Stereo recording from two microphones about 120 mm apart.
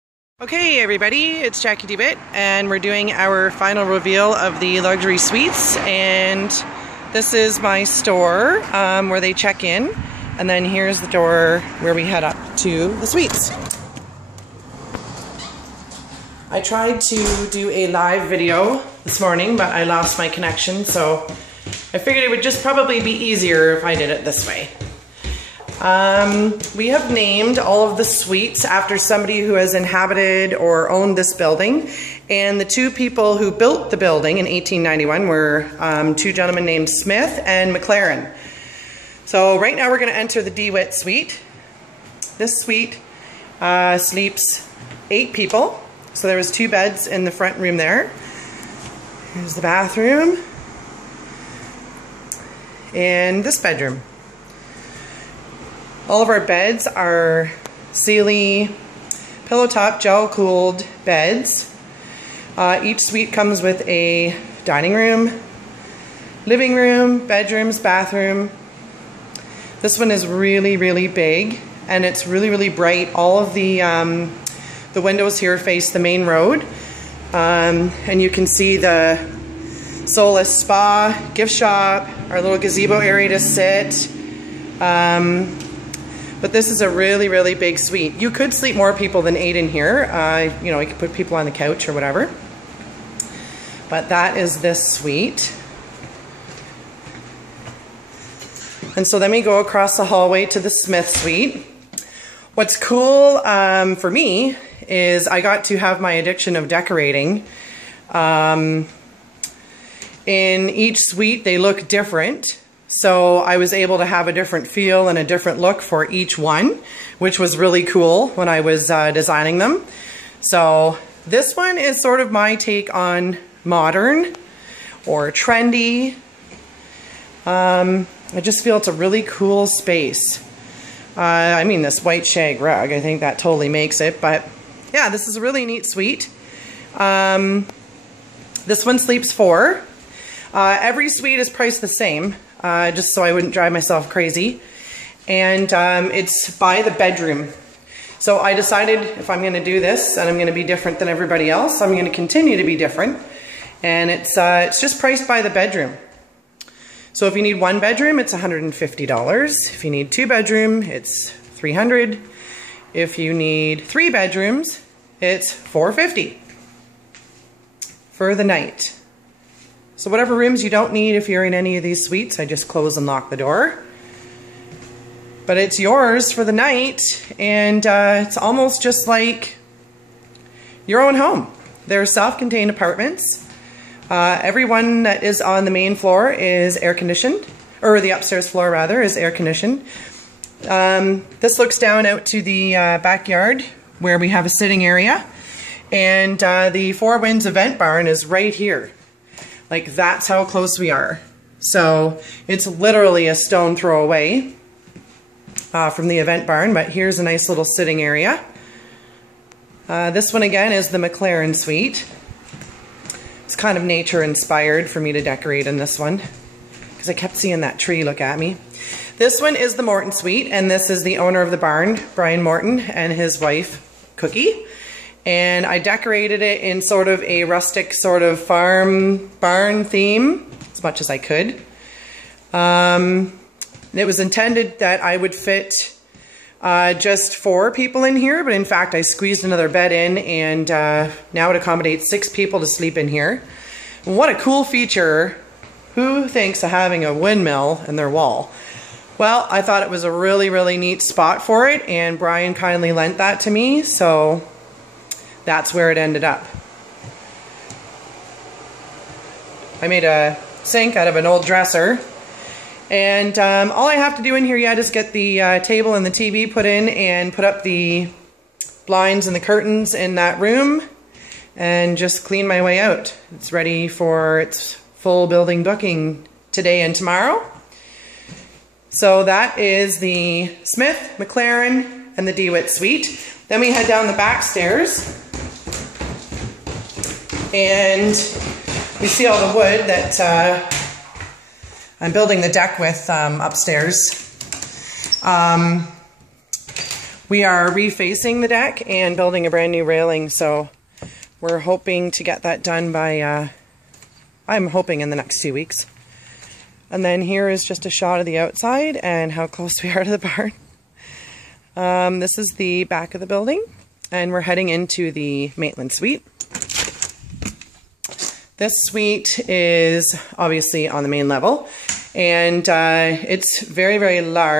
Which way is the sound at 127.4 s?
15° left (ahead or behind).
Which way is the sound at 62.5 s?
10° left (ahead or behind).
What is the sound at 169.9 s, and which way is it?
Speech, 10° left (ahead or behind).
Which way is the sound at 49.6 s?
15° left (ahead or behind).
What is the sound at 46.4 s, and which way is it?
Speech, 15° left (ahead or behind).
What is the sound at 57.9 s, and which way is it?
Speech, 15° left (ahead or behind).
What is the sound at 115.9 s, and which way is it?
Speech, 15° left (ahead or behind).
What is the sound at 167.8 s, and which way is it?
Speech, 15° left (ahead or behind).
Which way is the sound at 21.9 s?
10° left (ahead or behind).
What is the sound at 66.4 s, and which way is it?
Speech, 15° left (ahead or behind).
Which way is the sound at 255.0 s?
10° left (ahead or behind).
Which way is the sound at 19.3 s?
15° left (ahead or behind).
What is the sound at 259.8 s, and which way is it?
Speech, 10° left (ahead or behind).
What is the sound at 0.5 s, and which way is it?
Speech, 10° left (ahead or behind).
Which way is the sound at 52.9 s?
10° left (ahead or behind).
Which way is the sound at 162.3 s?
15° left (ahead or behind).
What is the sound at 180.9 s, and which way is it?
Speech, 15° left (ahead or behind).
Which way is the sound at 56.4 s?
15° left (ahead or behind).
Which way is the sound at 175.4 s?
10° left (ahead or behind).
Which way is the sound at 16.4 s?
25° right (ahead or behind).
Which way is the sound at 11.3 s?
15° right (ahead or behind).